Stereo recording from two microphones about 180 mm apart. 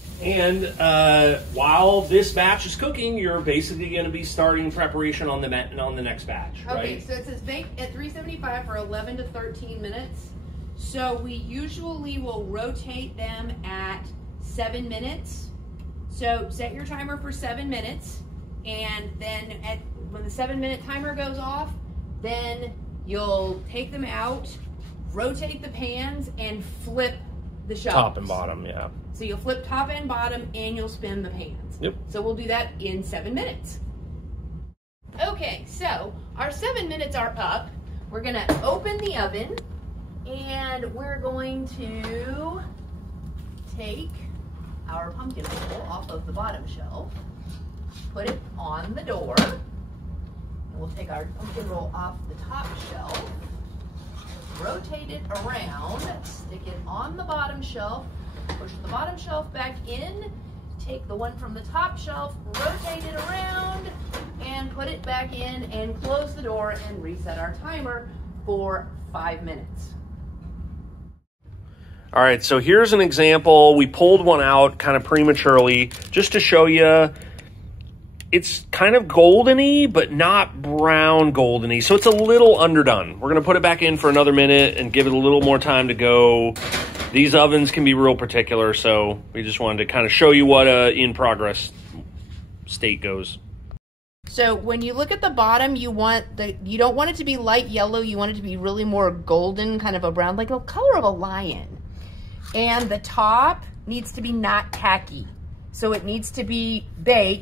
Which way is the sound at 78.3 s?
10° right (ahead or behind).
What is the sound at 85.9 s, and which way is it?
Speech, 10° right (ahead or behind).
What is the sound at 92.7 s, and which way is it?
Speech, 15° right (ahead or behind).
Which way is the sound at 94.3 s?
30° right (ahead or behind).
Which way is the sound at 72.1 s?
Centre (ahead or behind).